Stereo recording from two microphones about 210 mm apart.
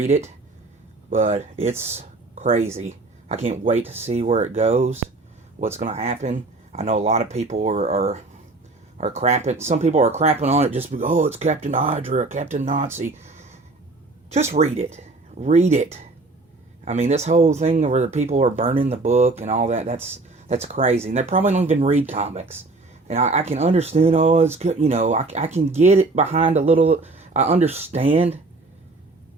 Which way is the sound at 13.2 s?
30° right (ahead or behind).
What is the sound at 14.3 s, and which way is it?
Speech, 30° right (ahead or behind).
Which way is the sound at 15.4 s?
30° right (ahead or behind).